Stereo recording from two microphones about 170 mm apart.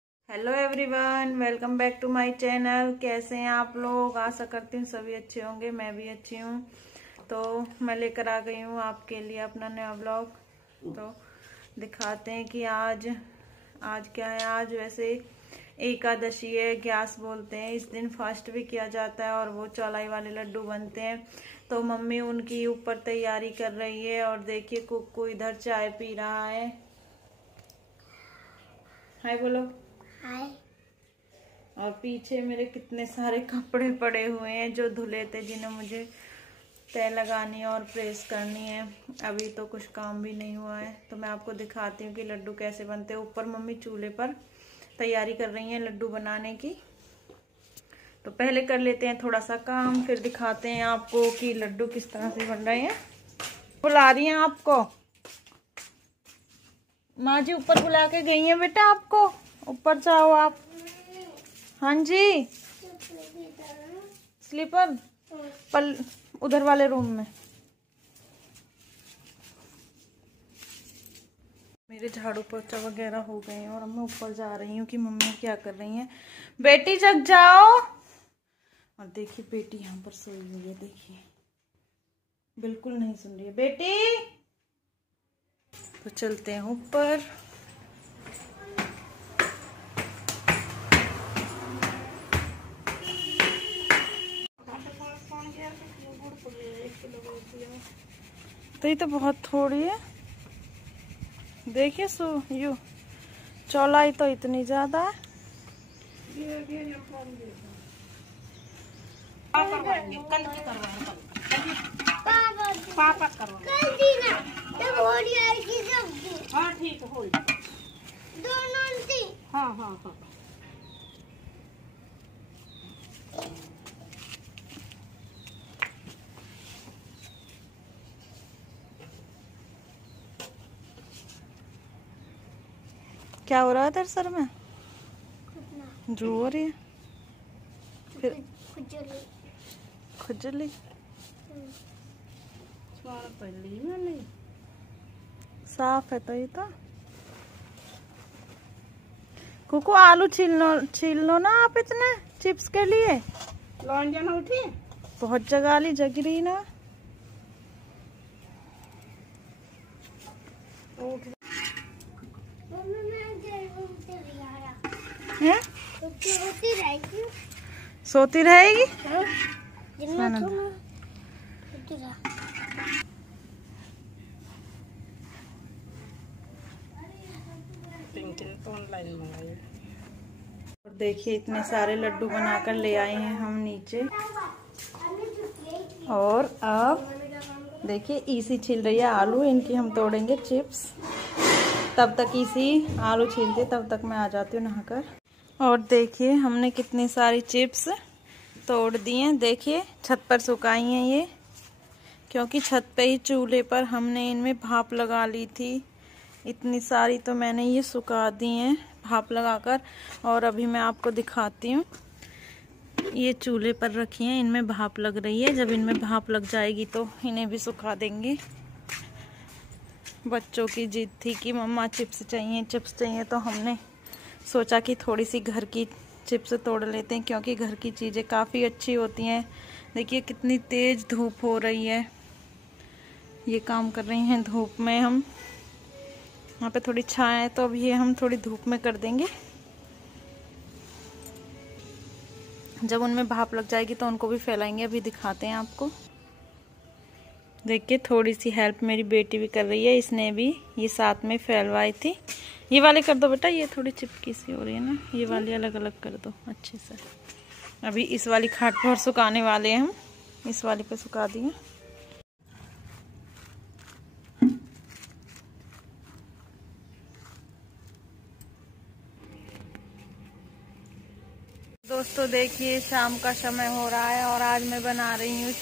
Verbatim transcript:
Hello everyone, welcome back to my channel. कैसे हैं आप लोग? आशा करती हूँ सभी अच्छे होंगे, मैं भी अच्छी हूँ। तो मैं लेकर आ गई हूँ आपके लिए अपना नया ब्लॉग। तो दिखाते हैं कि आज आज क्या है। आज वैसे एकादशी है, ग्यास बोलते हैं। इस दिन फास्ट भी किया जाता है और वो चौलाई वाले लड्डू बनते हैं। तो मम्मी उनकी ऊपर तैयारी कर रही है और देखिए कुक्कू इधर चाय पी रहा है। हाय बोलो। हाय। और पीछे मेरे कितने सारे कपड़े पड़े हुए हैं जो धुले थे, जिन्हें मुझे तय लगानी और प्रेस करनी है। अभी तो कुछ काम भी नहीं हुआ है, तो मैं आपको दिखाती हूँ कि लड्डू कैसे बनते हैं। ऊपर मम्मी चूल्हे पर तैयारी कर रही हैं लड्डू बनाने की। तो पहले कर लेते हैं थोड़ा सा काम, फिर दिखाते हैं आपको कि लड्डू किस तरह से बन रहे हैं। बुला रही हैं आपको माँ जी, ऊपर बुला के गई हैं बेटा आपको। ऊपर जाओ आप। हाँ जी, स्लीपर पल उधर वाले रूम में। मेरे झाड़ू पोछा वगैरह हो गए हैं और मैं ऊपर जा रही हूँ कि मम्मी क्या कर रही हैं। बेटी जग जाओ। और देखिए बेटी यहाँ पर सोई हुई है, देखिए बिल्कुल नहीं सुन रही है बेटी। तो चलते हैं ऊपर। तो ये तो बहुत थोड़ी है, देखिए सो यू चौलाई तो इतनी ज्यादा है। कल की करवाएंगे, पापा करवाएंगे। हाँ ठीक हो दोनों। हाँ हाँ हाँ क्या हो रहा है तेरे सर में? जो हो रही है फिर खुजली खुजली साफ है तो ये तो। कुकू आलू छील लो छील लो ना आप इतने चिप्स के लिए। लौंज ना उठी, बहुत जगह ली जग रही ना। है? सोती रहेगी। सोती रहेगी? और देखिए इतने सारे लड्डू बनाकर ले आए हैं हम नीचे। और अब देखिए इसी छील रही है आलू, इनकी हम तोड़ेंगे चिप्स। तब तक इसी आलू छीलते, तब तक मैं आ जाती हूँ नहाकर। और देखिए हमने कितनी सारी चिप्स तोड़ दी हैं। देखिए छत पर सुखाई हैं ये, क्योंकि छत पे ही चूल्हे पर हमने इनमें भाप लगा ली थी। इतनी सारी तो मैंने ये सुखा दी हैं भाप लगाकर। और अभी मैं आपको दिखाती हूँ, ये चूल्हे पर रखी हैं, इनमें भाप लग रही है। जब इनमें भाप लग जाएगी तो इन्हें भी सुखा देंगे। बच्चों की जिद थी कि मम्मा चिप्स चाहिए चिप्स चाहिए, तो हमने सोचा कि थोड़ी सी घर की चिप्स तोड़ लेते हैं, क्योंकि घर की चीज़ें काफ़ी अच्छी होती हैं। देखिए कितनी तेज़ धूप हो रही है। ये काम कर रही हैं धूप में, हम यहाँ पे थोड़ी छाया है तो अब ये हम थोड़ी धूप में कर देंगे। जब उनमें भाप लग जाएगी तो उनको भी फैलाएंगे। अभी दिखाते हैं आपको। देखिए थोड़ी सी हेल्प मेरी बेटी भी कर रही है, इसने भी ये साथ में फैलवाई थी। ये वाले कर दो बेटा, ये थोड़ी चिपकी सी हो रही है ना, ये वाली अलग अलग कर दो अच्छे से। अभी इस वाली खाट पर सुखाने वाले हैं हम, इस वाली पे सुखा दिए। दोस्तों देखिए शाम का समय हो रहा है और आज मैं बना रही हूँ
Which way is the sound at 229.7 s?
Centre (ahead or behind).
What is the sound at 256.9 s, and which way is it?
Speech, centre (ahead or behind).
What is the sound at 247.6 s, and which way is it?
A woman's voice, centre (ahead or behind).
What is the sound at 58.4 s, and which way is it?
Speech, 10° left (ahead or behind).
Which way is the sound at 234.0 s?
10° right (ahead or behind).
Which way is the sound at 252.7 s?
5° right (ahead or behind).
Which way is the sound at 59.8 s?
15° left (ahead or behind).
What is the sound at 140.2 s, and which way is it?
Speech, 5° right (ahead or behind).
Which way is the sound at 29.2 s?
50° right (ahead or behind).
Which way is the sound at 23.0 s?
10° right (ahead or behind).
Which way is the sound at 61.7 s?
10° left (ahead or behind).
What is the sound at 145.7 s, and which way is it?
Speech, 10° right (ahead or behind).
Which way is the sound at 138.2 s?
5° left (ahead or behind).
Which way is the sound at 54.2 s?
10° left (ahead or behind).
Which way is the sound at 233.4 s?
5° left (ahead or behind).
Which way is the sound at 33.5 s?
15° right (ahead or behind).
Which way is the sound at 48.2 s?
10° right (ahead or behind).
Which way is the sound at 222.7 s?
10° right (ahead or behind).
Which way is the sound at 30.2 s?
10° left (ahead or behind).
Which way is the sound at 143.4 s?
10° right (ahead or behind).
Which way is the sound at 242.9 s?
20° right (ahead or behind).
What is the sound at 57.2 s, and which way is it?
Speech, 65° left (ahead or behind).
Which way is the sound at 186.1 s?
5° left (ahead or behind).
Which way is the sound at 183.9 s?
10° right (ahead or behind).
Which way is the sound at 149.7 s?
10° right (ahead or behind).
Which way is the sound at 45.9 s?
15° right (ahead or behind).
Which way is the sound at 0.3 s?
15° right (ahead or behind).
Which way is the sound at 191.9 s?
Centre (ahead or behind).